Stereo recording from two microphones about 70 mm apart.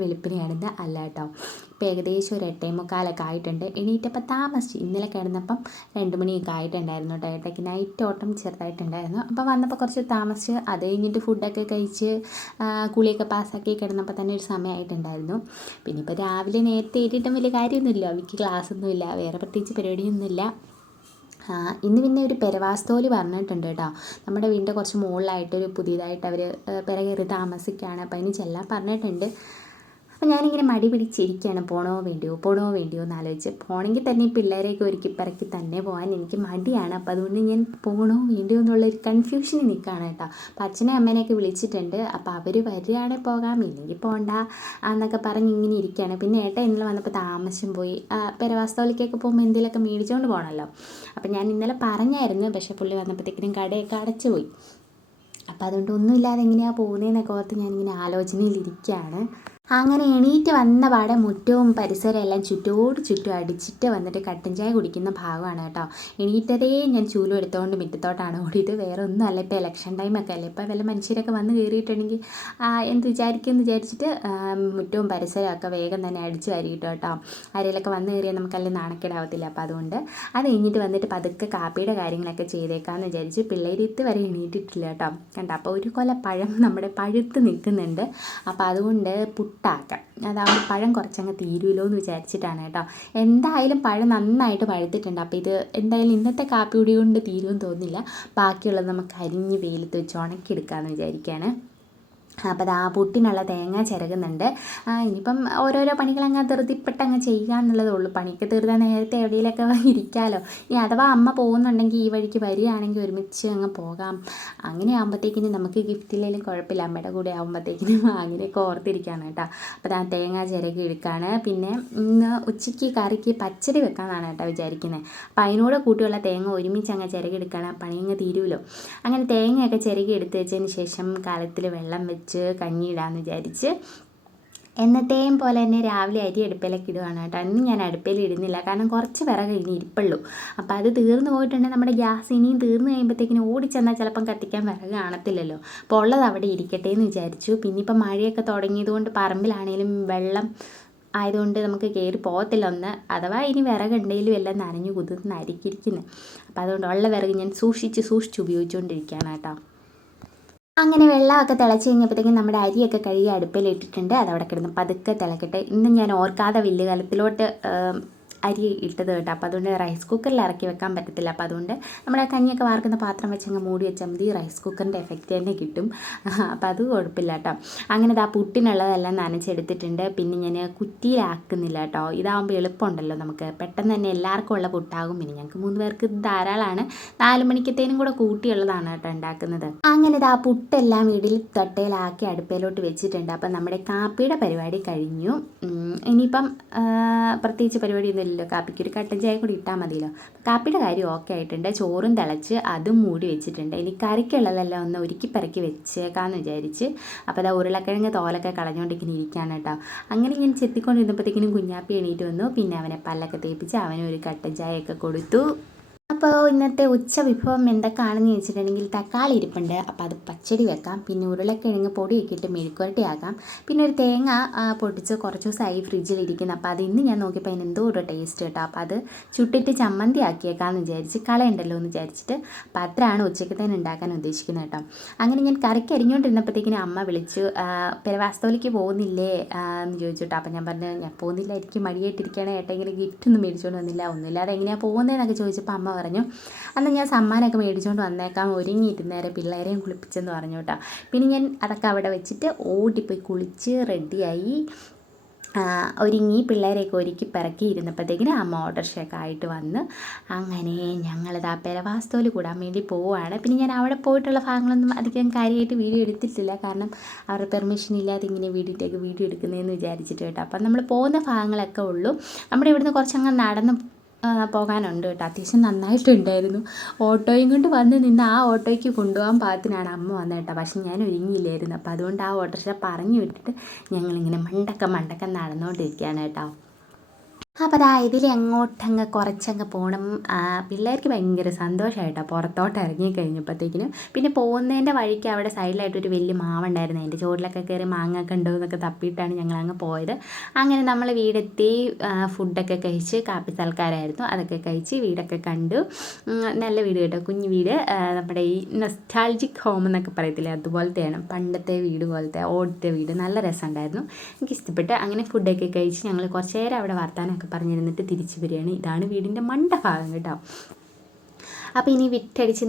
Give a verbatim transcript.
വെളുപ്പിനെയാണിത് അല്ല കേട്ടോ. ഇപ്പോൾ ഏകദേശം ഒരു എട്ടേ മുക്കാലൊക്കെ ആയിട്ടുണ്ട്. എണീറ്റപ്പോൾ താമസിച്ച്. ഇന്നലെ കിടന്നപ്പം രണ്ട് മണിയൊക്കെ ആയിട്ടുണ്ടായിരുന്നു കേട്ടോ. ഏട്ടയ്ക്ക് നൈറ്റ് ഓട്ടം ചെറുതായിട്ടുണ്ടായിരുന്നു. അപ്പോൾ വന്നപ്പോൾ കുറച്ച് താമസിച്ച് അത് കഴിഞ്ഞിട്ട് ഫുഡൊക്കെ കഴിച്ച് കുളിയൊക്കെ പാസ്സാക്കി കിടന്നപ്പോൾ തന്നെ ഒരു സമയമായിട്ടുണ്ടായിരുന്നു. പിന്നെ ഇപ്പോൾ രാവിലെ നേരത്തെ എത്തിയിട്ടും വലിയ കാര്യമൊന്നുമില്ല. അവർക്ക് ക്ലാസ്സൊന്നുമില്ല, വേറെ പ്രത്യേകിച്ച് പരിപാടിയൊന്നുമില്ല. ഇന്ന് പിന്നെ ഒരു പെരവാസ്തോലി പറഞ്ഞിട്ടുണ്ട് കേട്ടോ. നമ്മുടെ വീടിൻ്റെ കുറച്ച് മുകളിലായിട്ടൊരു പുതിയതായിട്ട് അവർ പെര കയറി താമസിക്കുകയാണ്. അപ്പോൾ അതിന് ചെല്ലാൻ പറഞ്ഞിട്ടുണ്ട്. അപ്പോൾ ഞാനിങ്ങനെ മടി പിടിച്ചിരിക്കുകയാണ്. പോണോ വേണ്ടിയോ പോണോ വേണ്ടിയോ എന്ന് ആലോചിച്ച്. പോകണമെങ്കിൽ തന്നെ ഈ പിള്ളേരെയൊക്കെ ഒരുക്കി പിറക്കി തന്നെ പോകാൻ എനിക്ക് മടിയാണ്. അപ്പോൾ അതുകൊണ്ട് ഞാൻ പോകണോ വേണ്ടിയോ എന്നുള്ളൊരു കൺഫ്യൂഷനിൽ നിൽക്കുകയാണ് കേട്ടോ. അപ്പോൾ അച്ഛനെ അമ്മേനെയൊക്കെ വിളിച്ചിട്ടുണ്ട്. അപ്പോൾ അവർ വരികയാണെങ്കിൽ പോകാം, ഇല്ലെങ്കിൽ പോകണ്ട എന്നൊക്കെ പറഞ്ഞ് ഇങ്ങനെ ഇരിക്കുകയാണ്. പിന്നെ ഏട്ടൻ ഇന്നലെ വന്നപ്പോൾ താമസിച്ചും പോയി. പെരവാസ്തോലിക്കൊക്കെ പോകുമ്പോൾ എന്തെങ്കിലുമൊക്കെ മേടിച്ചുകൊണ്ട് പോകണമല്ലോ. അപ്പോൾ ഞാൻ ഇന്നലെ പറഞ്ഞായിരുന്നു, പക്ഷേ പുള്ളി വന്നപ്പോഴത്തേക്കിനും കടയൊക്കെ അടച്ചു പോയി. അപ്പോൾ അതുകൊണ്ട് ഒന്നുമില്ലാതെ എങ്ങനെയാണ് പോകുന്നതെന്നൊക്കെ ഓർത്ത് ഞാനിങ്ങനെ ആലോചനയിലിരിക്കുകയാണ്. അങ്ങനെ എണീറ്റ് വന്ന പാടെ മുറ്റവും പരിസരവും എല്ലാം ചുറ്റോട് ചുറ്റും അടിച്ചിട്ട് വന്നിട്ട് കട്ടൻ ചായ കുടിക്കുന്ന ഭാഗമാണ് കേട്ടോ. എണീറ്റതേ ഞാൻ ചൂലും എടുത്തുകൊണ്ട് മുറ്റത്തോട്ടാണ് ഓടിയത്. വേറെ ഒന്നും അല്ല, ഇപ്പോൾ ഇലക്ഷൻ ടൈമൊക്കെ അല്ലേ. ഇപ്പോൾ വല്ല മനുഷ്യരൊക്കെ വന്ന് കയറിയിട്ടുണ്ടെങ്കിൽ എന്ത് വിചാരിക്കുമെന്ന് വിചാരിച്ചിട്ട് മുറ്റവും പരിസരവും ഒക്കെ വേഗം തന്നെ അടിച്ച് വാരിയിട്ടു കേട്ടോ. ആരെങ്കിലൊക്കെ വന്ന് കയറിയാൽ നമുക്കല്ലേ നാണക്കേടാവത്തില്ല. അപ്പോൾ അതുകൊണ്ട് അത് കഴിഞ്ഞിട്ട് വന്നിട്ട് പതുക്കെ കാപ്പിയുടെ കാര്യങ്ങളൊക്കെ ചെയ്തേക്കാമെന്ന് വിചാരിച്ച് പിള്ളേരിത്ത് വരെ എണീറ്റിട്ടില്ല കേട്ടോ. കണ്ടോ, അപ്പോൾ ഒരു കൊല പഴം നമ്മുടെ പഴുത്ത് നിൽക്കുന്നുണ്ട്. അപ്പോൾ അതുകൊണ്ട് പുട്ടാക്കാം, അതാവുമ്പോൾ പഴം കുറച്ചങ്ങ് തീരുമല്ലോ എന്ന് വിചാരിച്ചിട്ടാണ് കേട്ടോ. എന്തായാലും പഴം നന്നായിട്ട് പഴുത്തിട്ടുണ്ട്. അപ്പോൾ ഇത് എന്തായാലും ഇന്നത്തെ കാപ്പി കൂടി കൊണ്ട് തീരുമെന്ന് തോന്നുന്നില്ല. ബാക്കിയുള്ളത് നമുക്ക് അരിഞ്ഞ് വെയിലത്ത് വെച്ച് ഉണക്കിയെടുക്കാമെന്ന് വിചാരിക്കുകയാണ്. അപ്പോൾ അത് ആ പുട്ടിനുള്ള തേങ്ങ ചിരകുന്നുണ്ട്. ഇനിയിപ്പം ഓരോരോ പണികൾ അങ്ങ് ധൃതിപ്പെട്ട് അങ്ങ് ചെയ്യുക എന്നുള്ളതേ ഉള്ളൂ. പണിക്ക് തീർത്താൽ നേരത്തെ എവിടെയെങ്കിലൊക്കെ ഇരിക്കാമല്ലോ. ഇനി അഥവാ അമ്മ പോകുന്നുണ്ടെങ്കിൽ ഈ വഴിക്ക് വരികയാണെങ്കിൽ ഒരുമിച്ച് അങ്ങ് പോകാം. അങ്ങനെ ആകുമ്പോഴത്തേക്കിനും നമുക്ക് ഗിഫ്റ്റില്ലെങ്കിലും കുഴപ്പമില്ല, അമ്മയുടെ കൂടെ ആകുമ്പോഴത്തേക്കിനും അങ്ങനെയൊക്കെ ഓർത്തിരിക്കുകയാണ് കേട്ടോ. അപ്പോൾ ആ തേങ്ങ ചിരകി എടുക്കുകയാണ്. പിന്നെ ഇന്ന് ഉച്ചയ്ക്ക് കറിക്ക് പച്ചടി വെക്കാമെന്നാണ് കേട്ടോ വിചാരിക്കുന്നത്. അപ്പോൾ അതിനോട് കൂട്ടിയുള്ള തേങ്ങ ഒരുമിച്ച് അങ്ങ് ചിരകി എടുക്കുകയാണ്. പണിയങ്ങ് തീരുമല്ലോ. അങ്ങനെ തേങ്ങയൊക്കെ ചിരകി എടുത്ത് വെച്ചതിന് ശേഷം കാലത്തിൽ വെള്ളം വെച്ച് കഞ്ഞിയിടാമെന്ന് വിചാരിച്ച് എന്നത്തെയും പോലെ തന്നെ രാവിലെ അരി അടുപ്പിലേക്ക് ഇടുകയാണ് കേട്ടോ. ഇന്ന് ഞാൻ അടുപ്പിൽ ഇടുന്നില്ല, കാരണം കുറച്ച് വിറക് ഇനി ഇരിപ്പുള്ളൂ. അപ്പോൾ അത് തീർന്നു പോയിട്ടുണ്ടെങ്കിൽ നമ്മുടെ ഗ്യാസ് ഇനിയും തീർന്നു കഴിയുമ്പോഴത്തേക്കിനും ഓടിച്ചെന്നാൽ ചിലപ്പം കത്തിക്കാൻ വിറക് കാണത്തില്ലല്ലോ. അപ്പോൾ ഉള്ളത് അവിടെ ഇരിക്കട്ടെ എന്ന് വിചാരിച്ചു. പിന്നെ ഇപ്പം മഴയൊക്കെ തുടങ്ങിയതുകൊണ്ട് പറമ്പിലാണെങ്കിലും വെള്ളം ആയതുകൊണ്ട് നമുക്ക് കയറി പോകത്തില്ല ഒന്ന്. അഥവാ ഇനി വിറകുണ്ടെങ്കിലും എല്ലാം നനഞ്ഞു കുതിർന്ന് അരിക്കിരിക്കുന്നത്. അപ്പോൾ അതുകൊണ്ട് ഉള്ള വിറക് ഞാൻ സൂക്ഷിച്ച് സൂക്ഷിച്ച് ഉപയോഗിച്ചുകൊണ്ടിരിക്കുകയാണ് കേട്ടോ. അങ്ങനെ വെള്ളമൊക്കെ തിളച്ച് കഴിഞ്ഞപ്പോഴത്തേക്കും നമ്മുടെ അരിയൊക്കെ കഴുകി അടുപ്പിലിട്ടിട്ടുണ്ട്. അതവിടെ കിടന്ന് പതുക്കെ തിളക്കട്ടെ. ഇന്ന് ഞാൻ ഓർക്കാതെ വലിയ കലത്തിലോട്ട് അരി ഇട്ടത് കേട്ടോ. അപ്പോൾ അതുകൊണ്ട് റൈസ് കുക്കറിൽ ഇറക്കി വെക്കാൻ പറ്റത്തില്ല. അപ്പോൾ അതുകൊണ്ട് നമ്മുടെ കഞ്ഞിയൊക്കെ വാർക്കുന്ന പാത്രം വെച്ച് അങ്ങ് മൂടി വെച്ചാൽ മതി. റൈസ് കുക്കറിൻ്റെ എഫക്റ്റ് തന്നെ കിട്ടും. അപ്പോൾ അത് കുഴപ്പമില്ല കേട്ടോ. അങ്ങനെ ആ പുട്ടിനുള്ളതെല്ലാം നനച്ചെടുത്തിട്ടുണ്ട്. പിന്നെ ഞാൻ കുറ്റിയിലാക്കുന്നില്ല കേട്ടോ, ഇതാകുമ്പോൾ എളുപ്പമുണ്ടല്ലോ, നമുക്ക് പെട്ടെന്ന് തന്നെ എല്ലാവർക്കും ഉള്ള പുട്ടാകും. പിന്നെ ഞങ്ങൾക്ക് മൂന്ന് പേർക്ക് ധാരാളമാണ്, നാല് മണിക്കത്തേനും കൂടെ കൂട്ടിയുള്ളതാണ് കേട്ടോ ഉണ്ടാക്കുന്നത്. അങ്ങനെ ആ പുട്ടെല്ലാം വീട്ടിൽ തൊട്ടയിലാക്കി അടുപ്പയിലോട്ട് വെച്ചിട്ടുണ്ട്. അപ്പം നമ്മുടെ കാപ്പിയുടെ പരിപാടി കഴിഞ്ഞു. ഇനിയിപ്പം പ്രത്യേകിച്ച് പരിപാടിയൊന്നും ഇല്ലല്ലോ, കാപ്പിക്ക് ഒരു കട്ടൻ ചായ കൂടി ഇട്ടാൽ മതിയല്ലോ. കാപ്പിയുടെ കാര്യം ഓക്കെ ആയിട്ടുണ്ട്. ചോറും തിളച്ച് അതും മൂടി വെച്ചിട്ടുണ്ട്. ഇനി കറിക്കുള്ളതെല്ലാം ഒന്ന് ഒരുക്കി പെറുക്കി വെച്ചേക്കാമെന്ന് വിചാരിച്ച്. അപ്പോൾ അതാ ഉരുളക്കിഴങ്ങ് തോലൊക്കെ കളഞ്ഞുകൊണ്ടിങ്ങനെ ഇരിക്കുകയാണ് കേട്ടോ. അങ്ങനെ ഇങ്ങനെ ചെത്തിക്കൊണ്ടിരുന്നപ്പോഴത്തേക്കിനും കുഞ്ഞാപ്പി എണീറ്റ് വന്നു. പിന്നെ അവനെ പല്ലൊക്കെ തേപ്പിച്ച് അവനും ഒരു കട്ടൻ ചായയൊക്കെ കൊടുത്തു. അപ്പോൾ ഇന്നത്തെ ഉച്ച വിഭവം എന്തൊക്കെയാണെന്ന് ചോദിച്ചിട്ടുണ്ടെങ്കിൽ തക്കാളി ഇരിപ്പുണ്ട്, അപ്പോൾ അത് പച്ചടി വെക്കാം. പിന്നെ ഉരുളക്കിഴങ്ങ് പൊടിയൊക്കെ ഇട്ട് മെഴുക്കുവരട്ടിയാക്കാം. പിന്നെ ഒരു തേങ്ങ പൊട്ടിച്ച് കുറച്ച് ദിവസമായി ഫ്രിഡ്ജിലിരിക്കുന്നു. അപ്പോൾ അത് ഇന്ന് ഞാൻ നോക്കിയപ്പോൾ അതിന് എന്തോ ഒരു ടേസ്റ്റ് കേട്ടോ. അപ്പോൾ അത് ചുട്ടിട്ട് ചമ്മന്തി ആക്കിയേക്കാമെന്ന് വിചാരിച്ച്, കളയുണ്ടല്ലോ എന്ന് വിചാരിച്ചിട്ട്. അപ്പോൾ അത്രയാണ് ഉച്ചക്കത്തേന് ഉണ്ടാക്കാൻ ഉദ്ദേശിക്കുന്നത് കേട്ടോ. അങ്ങനെ ഞാൻ കറിക്ക് അരിഞ്ഞുകൊണ്ടിരുന്നപ്പോഴത്തേക്കിനും അമ്മ വിളിച്ചു, പെരവാസ്തോലിക്ക് പോകുന്നില്ലേ എന്ന് ചോദിച്ചിട്ടോ. അപ്പോൾ ഞാൻ പറഞ്ഞു ഞാൻ പോകുന്നില്ല, എനിക്ക് മടിയായിട്ടിരിക്കുകയാണ്, ഏട്ടെങ്കിലും ഗിഫ്റ്റ് ഒന്നും മേടിച്ചുകൊണ്ട് വന്നില്ല, ഒന്നുമില്ല, അതെങ്ങനെയാണ് പോകുന്നതെന്നൊക്കെ ചോദിച്ചപ്പോൾ അമ്മ പറഞ്ഞു അന്ന് ഞാൻ സമ്മാനമൊക്കെ മേടിച്ചുകൊണ്ട് വന്നേക്കാം, ഒരുങ്ങിയിരുന്നേരെ പിള്ളേരെയും കുളിപ്പിച്ചെന്ന് പറഞ്ഞു കേട്ടോ. പിന്നെ ഞാൻ അതൊക്കെ അവിടെ വെച്ചിട്ട് ഓടിപ്പോയി കുളിച്ച് റെഡിയായി ഒരുങ്ങി പിള്ളേരെയൊക്കെ ഒരുക്കി പിറക്കി ഇരുന്നപ്പോഴത്തേക്കിന് അമ്മ ഓട്ടോറിക്ഷയൊക്കെ ആയിട്ട് വന്ന് അങ്ങനെ ഞങ്ങളിതാ പെരവാസ്തോല് കൂടാൻ വേണ്ടി പോവുകയാണ്. പിന്നെ ഞാൻ അവിടെ പോയിട്ടുള്ള ഭാഗങ്ങളൊന്നും അധികം കാര്യമായിട്ട് വീഡിയോ എടുത്തിട്ടില്ല, കാരണം അവരുടെ പെർമിഷൻ ഇല്ലാതെ ഇങ്ങനെ വീഡിയോയിലേക്ക് വീഡിയോ എടുക്കുന്നതെന്ന് വിചാരിച്ചിട്ട് കേട്ടോ. അപ്പം നമ്മൾ പോകുന്ന ഭാഗങ്ങളൊക്കെ ഉള്ളൂ. നമ്മുടെ ഇവിടുന്ന് കുറച്ചങ്ങ് നടന്ന് പോകാനുണ്ട് കേട്ടോ. അത്യാവശ്യം നന്നായിട്ടുണ്ടായിരുന്നു. ഓട്ടോയും കൊണ്ട് വന്ന് നിന്ന് ആ ഓട്ടോയ്ക്ക് കൊണ്ടുപോകാൻ പാകത്തിനാണ് അമ്മ വന്നത് കേട്ടോ. പക്ഷെ ഞാൻ ഒരുങ്ങിയില്ലായിരുന്നു. അപ്പോൾ അതുകൊണ്ട് ആ ഓട്ടോറിക്ഷ പറഞ്ഞു വിട്ടിട്ട് ഞങ്ങളിങ്ങനെ മണ്ടക്ക മണ്ടക്ക നടന്നുകൊണ്ടിരിക്കുകയാണ് കേട്ടോ. അപ്പോൾ അതാ ഇതിൽ അങ്ങോട്ടങ്ങ് കുറച്ചങ്ങ് പോകണം. പിള്ളേർക്ക് ഭയങ്കര സന്തോഷമായിട്ടോ പുറത്തോട്ട് ഇറങ്ങി കഴിഞ്ഞപ്പോഴത്തേക്കിനും. പിന്നെ പോകുന്നതിൻ്റെ വഴിക്ക് അവിടെ സൈഡിലായിട്ടൊരു വലിയ മാവുണ്ടായിരുന്നു, അതിൻ്റെ ചോട്ടിലൊക്കെ കയറി മാങ്ങ ഒക്കെ ഉണ്ടോ എന്നൊക്കെ തപ്പിയിട്ടാണ് ഞങ്ങളങ്ങ് പോയത്. അങ്ങനെ നമ്മൾ വീടെത്തി ഫുഡൊക്കെ കഴിച്ച്, കാപ്പി സൽക്കാരമായിരുന്നു, അതൊക്കെ കഴിച്ച് വീടൊക്കെ കണ്ടു. നല്ല വീട് കേട്ടോ, കുഞ്ഞു വീട്. നമ്മുടെ ഈ നൊസ്റ്റാൾജിക് ഹോം എന്നൊക്കെ പറയത്തില്ലേ, അതുപോലത്തെയാണ്, പണ്ടത്തെ വീട് പോലത്തെ ഓടിത്തെ വീട്. നല്ല രസമുണ്ടായിരുന്നു, എനിക്ക് ഇഷ്ടപ്പെട്ട്. അങ്ങനെ ഫുഡൊക്കെ കഴിച്ച് ഞങ്ങൾ കുറച്ച് നേരം അവിടെ വർത്താനമൊക്കെ പറഞ്ഞിരുന്നിട്ട് തിരിച്ചു വരികയാണ്. ഇതാണ് വീടിൻ്റെ മണ്ടഭാഗം കേട്ടോ. അപ്പോൾ ഇനി വിറ്റടിച്ച്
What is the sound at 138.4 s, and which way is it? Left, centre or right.
A woman's voice, left.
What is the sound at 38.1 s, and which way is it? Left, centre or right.
A woman's voice, left.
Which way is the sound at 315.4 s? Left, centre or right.
Left.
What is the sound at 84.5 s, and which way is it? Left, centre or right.
Speech, left.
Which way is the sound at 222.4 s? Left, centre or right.
Left.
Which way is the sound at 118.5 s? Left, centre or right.
Left.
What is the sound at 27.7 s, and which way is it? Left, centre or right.
Speech, left.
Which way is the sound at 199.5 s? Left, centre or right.
Left.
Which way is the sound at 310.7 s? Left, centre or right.
Left.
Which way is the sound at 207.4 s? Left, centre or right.
Left.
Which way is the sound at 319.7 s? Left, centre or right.
Left.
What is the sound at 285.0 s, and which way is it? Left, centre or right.
Speech, centre.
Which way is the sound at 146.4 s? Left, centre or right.
Left.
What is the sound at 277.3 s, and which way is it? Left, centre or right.
Speech, left.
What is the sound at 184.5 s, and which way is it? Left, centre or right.
A woman's voice, centre.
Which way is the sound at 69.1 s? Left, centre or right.
Left.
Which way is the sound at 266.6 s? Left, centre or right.
Left.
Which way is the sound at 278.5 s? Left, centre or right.
Left.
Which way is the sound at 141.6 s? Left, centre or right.
Left.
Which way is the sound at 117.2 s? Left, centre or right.
Left.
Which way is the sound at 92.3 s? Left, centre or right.
Left.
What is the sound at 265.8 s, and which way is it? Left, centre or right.
Speech, left.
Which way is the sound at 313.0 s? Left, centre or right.
Left.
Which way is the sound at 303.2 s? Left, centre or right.
Left.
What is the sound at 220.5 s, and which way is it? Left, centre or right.
A woman's voice, left.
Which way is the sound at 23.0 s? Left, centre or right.
Left.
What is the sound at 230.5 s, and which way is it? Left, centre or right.
Speech, left.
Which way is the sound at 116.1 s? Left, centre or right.
Left.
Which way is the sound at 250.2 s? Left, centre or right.
Left.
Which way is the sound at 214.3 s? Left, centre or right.
Left.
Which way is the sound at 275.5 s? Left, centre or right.
Left.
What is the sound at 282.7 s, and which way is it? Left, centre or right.
A woman's voice, left.